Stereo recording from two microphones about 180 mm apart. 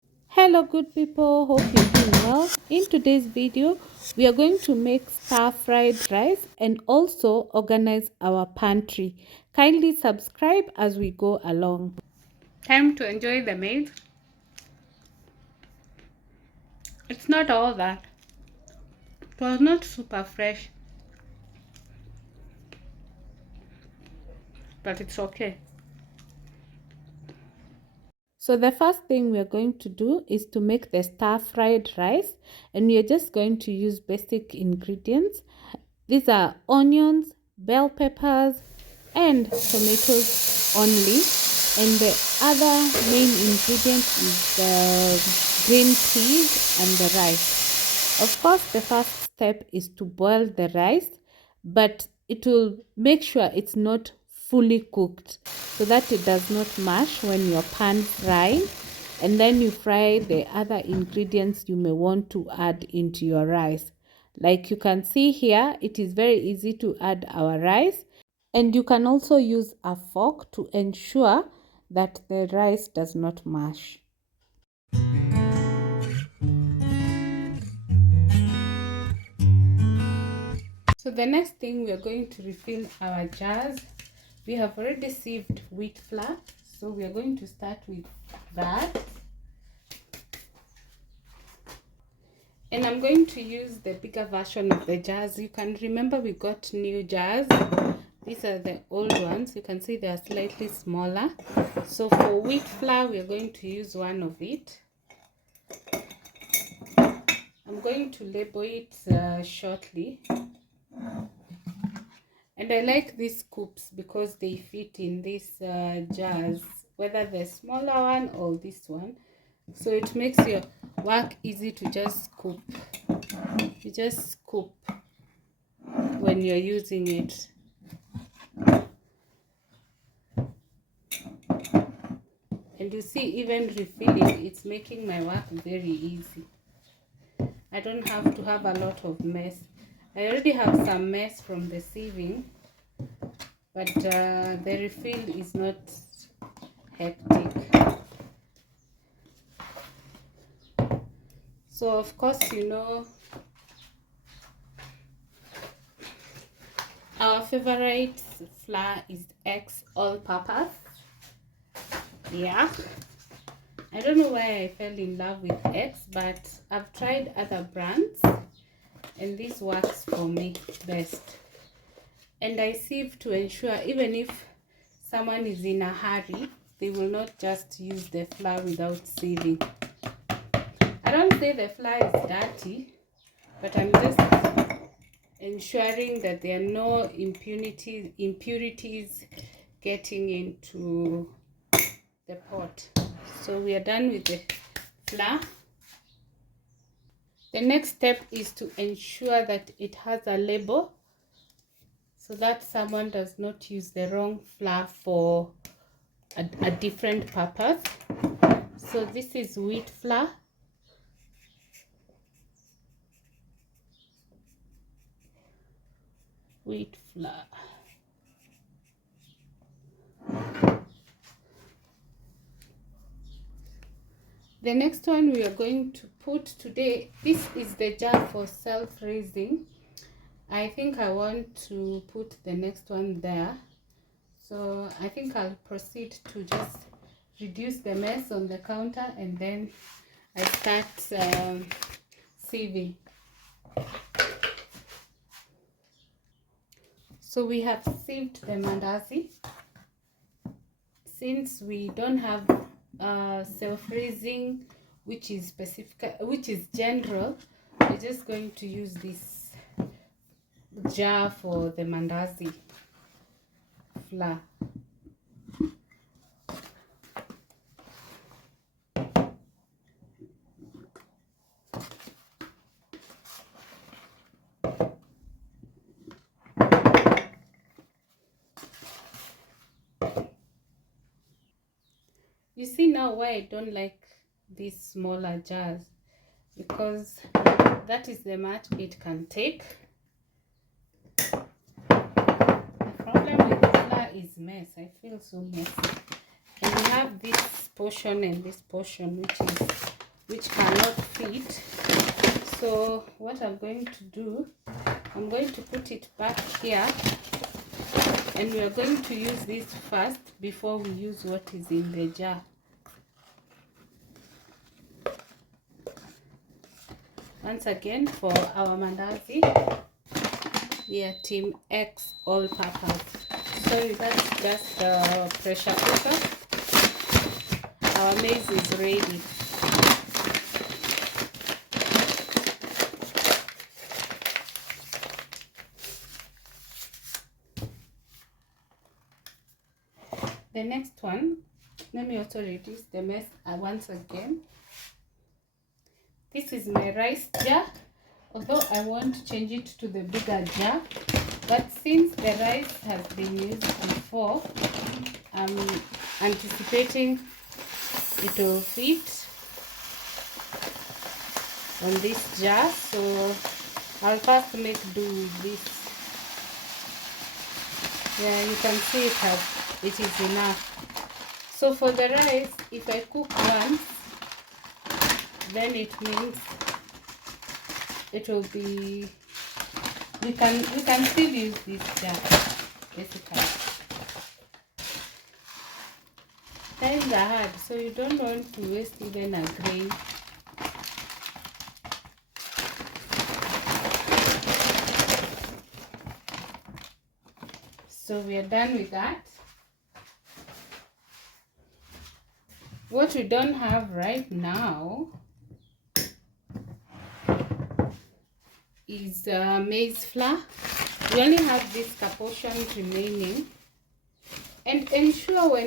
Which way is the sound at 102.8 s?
45° right (ahead or behind).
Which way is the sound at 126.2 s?
45° right (ahead or behind).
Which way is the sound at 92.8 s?
50° right (ahead or behind).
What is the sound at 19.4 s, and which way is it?
A woman's voice, 5° left (ahead or behind).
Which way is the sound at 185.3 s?
45° right (ahead or behind).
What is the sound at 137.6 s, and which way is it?
Speech, 45° right (ahead or behind).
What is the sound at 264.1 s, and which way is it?
Speech, 45° right (ahead or behind).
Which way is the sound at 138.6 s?
45° right (ahead or behind).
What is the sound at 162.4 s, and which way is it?
Speech, 50° right (ahead or behind).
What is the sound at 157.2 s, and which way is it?
Speech, 50° right (ahead or behind).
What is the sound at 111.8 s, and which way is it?
Dog, 15° right (ahead or behind).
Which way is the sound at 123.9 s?
45° right (ahead or behind).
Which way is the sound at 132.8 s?
45° right (ahead or behind).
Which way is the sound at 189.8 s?
45° right (ahead or behind).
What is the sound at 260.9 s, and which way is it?
Speech, 40° right (ahead or behind).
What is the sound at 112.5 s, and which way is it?
Speech, 45° right (ahead or behind).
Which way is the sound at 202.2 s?
35° right (ahead or behind).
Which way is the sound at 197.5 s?
35° right (ahead or behind).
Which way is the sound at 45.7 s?
25° right (ahead or behind).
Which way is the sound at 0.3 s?
30° right (ahead or behind).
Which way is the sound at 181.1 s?
50° right (ahead or behind).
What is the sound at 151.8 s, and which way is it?
Speech, 45° right (ahead or behind).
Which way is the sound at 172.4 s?
50° right (ahead or behind).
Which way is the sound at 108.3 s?
45° right (ahead or behind).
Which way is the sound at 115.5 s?
45° right (ahead or behind).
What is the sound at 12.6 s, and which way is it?
Speech, 5° left (ahead or behind).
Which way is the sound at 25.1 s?
5° left (ahead or behind).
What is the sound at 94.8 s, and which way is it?
Speech, 40° right (ahead or behind).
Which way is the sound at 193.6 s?
45° right (ahead or behind).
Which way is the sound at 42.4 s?
30° right (ahead or behind).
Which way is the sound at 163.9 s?
45° right (ahead or behind).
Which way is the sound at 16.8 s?
5° left (ahead or behind).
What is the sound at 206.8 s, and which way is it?
Speech, 40° right (ahead or behind).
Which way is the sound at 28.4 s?
25° right (ahead or behind).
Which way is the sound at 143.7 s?
50° right (ahead or behind).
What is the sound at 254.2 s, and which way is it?
Speech, 40° right (ahead or behind).